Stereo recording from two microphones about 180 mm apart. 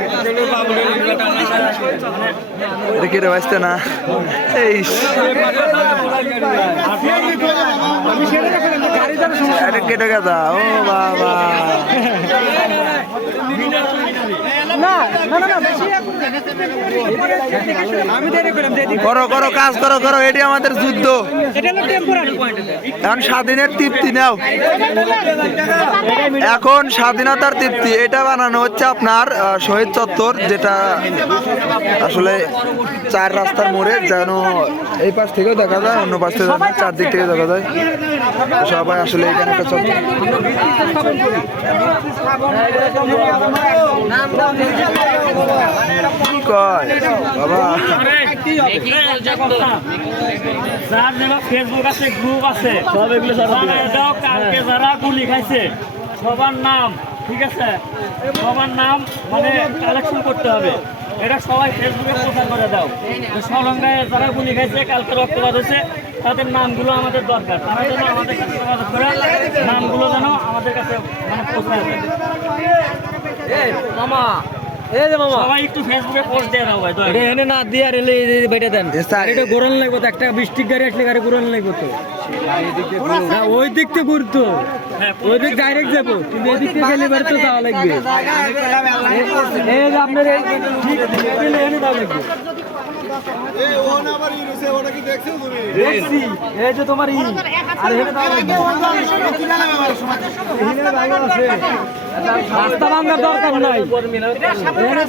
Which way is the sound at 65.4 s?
50° left (ahead or behind).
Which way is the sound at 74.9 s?
20° left (ahead or behind).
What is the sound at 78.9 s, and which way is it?
A man's voice, 25° left (ahead or behind).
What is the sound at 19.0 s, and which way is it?
Speech, 5° left (ahead or behind).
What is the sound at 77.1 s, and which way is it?
A man's voice, 45° left (ahead or behind).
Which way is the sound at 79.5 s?
75° left (ahead or behind).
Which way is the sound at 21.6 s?
65° left (ahead or behind).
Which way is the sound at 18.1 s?
35° right (ahead or behind).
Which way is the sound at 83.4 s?
90° left.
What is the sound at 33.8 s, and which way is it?
Speech, 20° left (ahead or behind).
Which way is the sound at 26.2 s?
5° left (ahead or behind).